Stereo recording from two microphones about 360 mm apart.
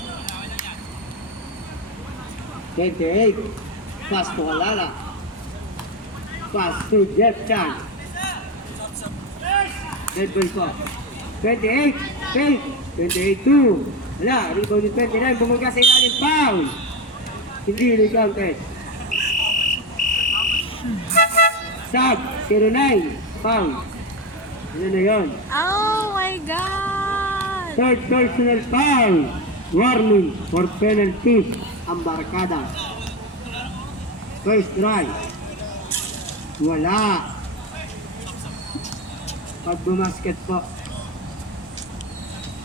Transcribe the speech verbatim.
Kente, pass to Halala. Pass to Jeff Chan. Red ball po. twenty-eight, fake. twenty-eight two. Wala, rebound yung twenty-nine. Bumagka sa ilalim. Foul. Hindi recounted. Sub, zero nine. Foul. Ano na yun? Oh my God! Third personal foul. Warning for penalty. Ang barkada. First try. Wala. Pag bumasket po.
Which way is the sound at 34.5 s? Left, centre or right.
Left.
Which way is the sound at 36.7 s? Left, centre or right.
Left.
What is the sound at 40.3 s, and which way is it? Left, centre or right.
A man's voice, left.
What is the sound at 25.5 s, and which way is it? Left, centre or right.
Child singing, centre.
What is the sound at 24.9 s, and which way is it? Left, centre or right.
A man's voice, left.